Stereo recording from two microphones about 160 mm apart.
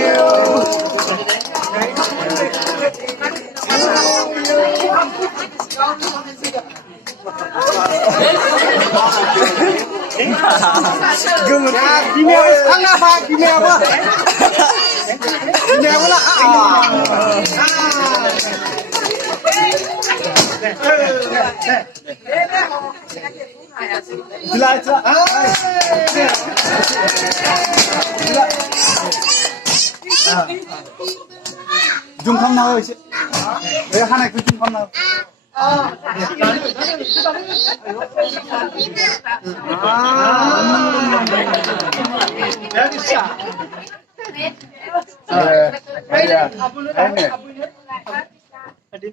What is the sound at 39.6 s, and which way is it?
Speech, 20° left (ahead or behind).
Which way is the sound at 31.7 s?
20° left (ahead or behind).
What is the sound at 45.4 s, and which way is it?
Speech, 20° left (ahead or behind).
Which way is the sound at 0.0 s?
15° left (ahead or behind).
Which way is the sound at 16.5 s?
20° left (ahead or behind).